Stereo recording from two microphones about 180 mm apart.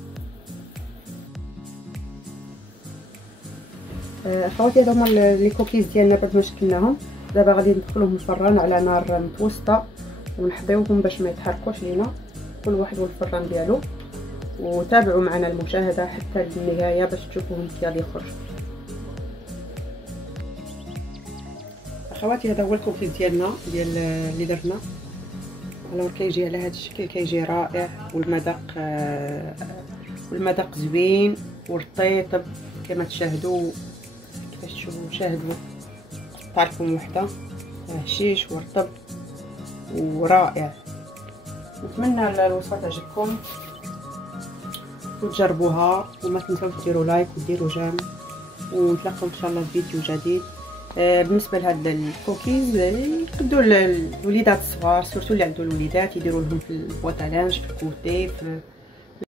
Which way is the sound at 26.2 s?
25° left (ahead or behind).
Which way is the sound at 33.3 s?
Centre (ahead or behind).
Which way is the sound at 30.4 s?
30° left (ahead or behind).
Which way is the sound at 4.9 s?
40° left (ahead or behind).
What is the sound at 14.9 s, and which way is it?
Speech, 25° left (ahead or behind).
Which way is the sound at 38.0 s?
35° left (ahead or behind).